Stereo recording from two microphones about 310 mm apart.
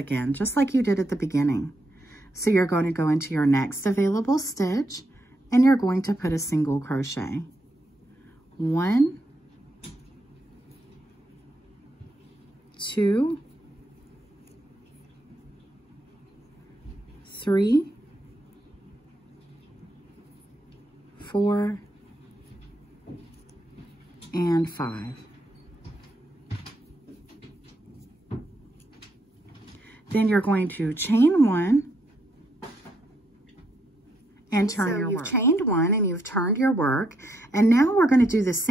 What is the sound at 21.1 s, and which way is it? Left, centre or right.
Speech, centre.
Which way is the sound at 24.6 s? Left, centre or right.
Centre.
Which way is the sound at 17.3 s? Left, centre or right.
Centre.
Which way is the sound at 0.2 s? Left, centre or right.
Centre.